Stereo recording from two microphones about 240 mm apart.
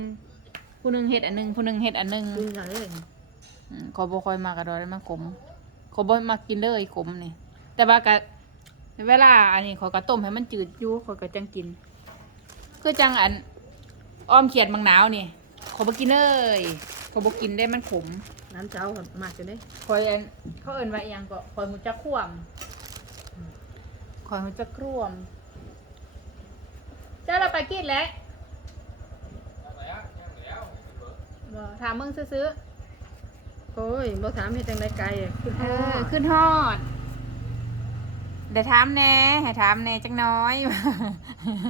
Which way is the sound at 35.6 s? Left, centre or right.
Centre.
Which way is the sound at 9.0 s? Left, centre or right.
Right.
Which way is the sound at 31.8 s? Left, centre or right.
Centre.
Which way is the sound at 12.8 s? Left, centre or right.
Centre.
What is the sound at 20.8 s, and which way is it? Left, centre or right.
A woman's voice, centre.